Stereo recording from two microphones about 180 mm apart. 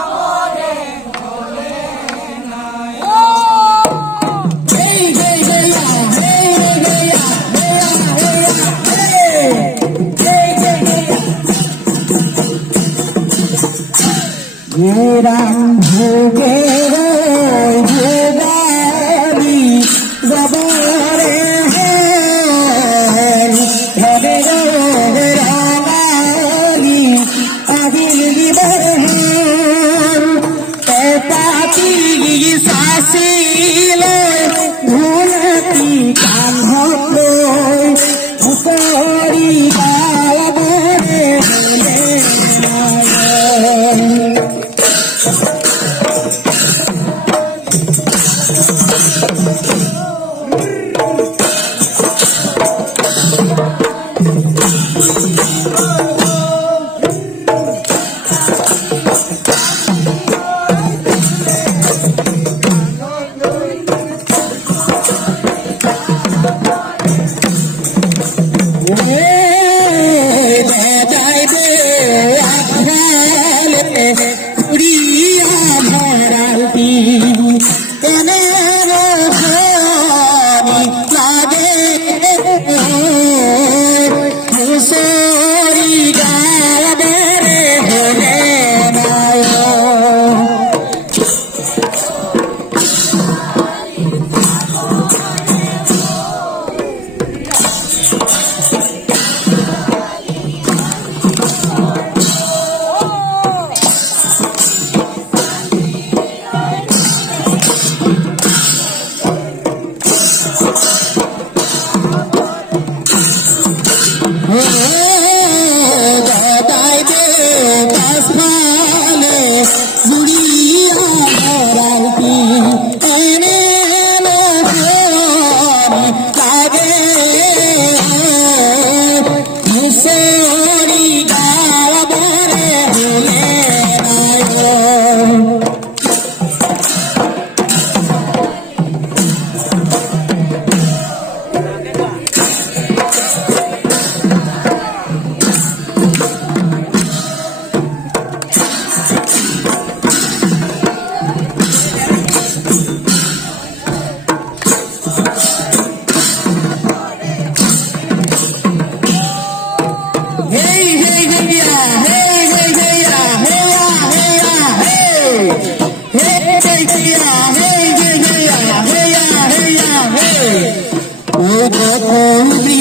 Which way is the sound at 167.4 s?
25° left (ahead or behind).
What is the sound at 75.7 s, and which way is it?
Music, 30° left (ahead or behind).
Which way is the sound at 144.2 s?
5° right (ahead or behind).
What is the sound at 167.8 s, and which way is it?
Music, 45° left (ahead or behind).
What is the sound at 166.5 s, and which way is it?
Music, 50° left (ahead or behind).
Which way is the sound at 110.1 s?
20° left (ahead or behind).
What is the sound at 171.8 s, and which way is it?
Music, 30° left (ahead or behind).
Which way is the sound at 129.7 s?
30° left (ahead or behind).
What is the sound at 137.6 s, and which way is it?
Music, 15° right (ahead or behind).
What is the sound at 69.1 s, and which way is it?
Music, 35° left (ahead or behind).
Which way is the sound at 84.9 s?
25° left (ahead or behind).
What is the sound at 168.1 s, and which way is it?
Music, 25° left (ahead or behind).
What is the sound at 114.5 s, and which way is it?
Vehicle, 30° left (ahead or behind).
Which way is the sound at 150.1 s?
Centre (ahead or behind).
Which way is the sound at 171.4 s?
25° left (ahead or behind).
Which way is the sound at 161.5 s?
30° left (ahead or behind).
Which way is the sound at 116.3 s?
30° left (ahead or behind).